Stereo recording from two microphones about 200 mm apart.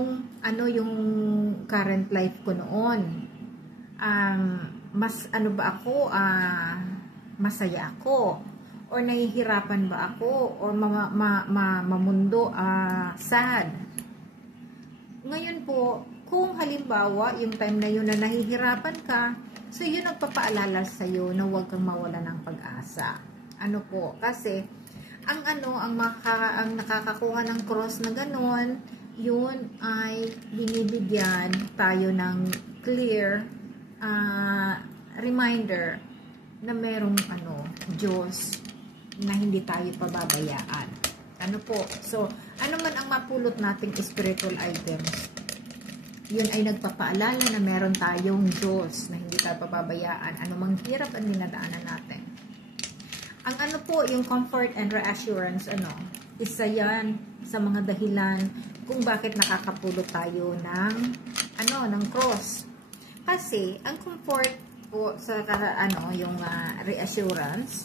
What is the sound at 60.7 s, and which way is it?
Speech, 15° left (ahead or behind).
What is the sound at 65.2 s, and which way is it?
Speech, 15° left (ahead or behind).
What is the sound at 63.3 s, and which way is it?
Speech, 15° left (ahead or behind).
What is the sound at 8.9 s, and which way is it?
A woman's voice, 15° left (ahead or behind).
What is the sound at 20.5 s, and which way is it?
A woman's voice, 15° left (ahead or behind).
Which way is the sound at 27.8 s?
Centre (ahead or behind).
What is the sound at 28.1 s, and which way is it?
A woman's voice, 15° left (ahead or behind).